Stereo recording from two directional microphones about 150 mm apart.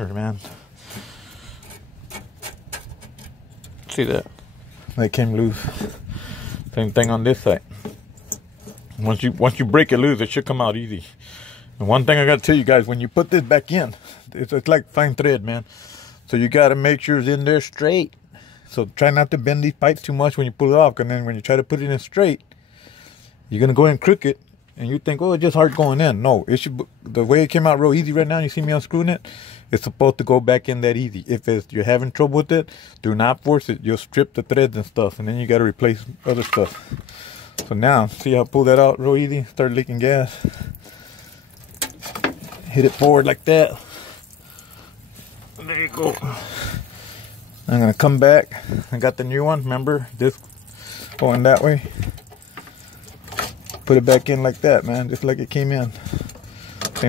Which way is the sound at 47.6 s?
35° left (ahead or behind).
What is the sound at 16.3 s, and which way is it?
Speech, 35° left (ahead or behind).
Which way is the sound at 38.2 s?
45° left (ahead or behind).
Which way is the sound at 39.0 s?
25° left (ahead or behind).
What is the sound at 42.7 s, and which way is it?
Speech, 40° left (ahead or behind).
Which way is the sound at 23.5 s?
35° left (ahead or behind).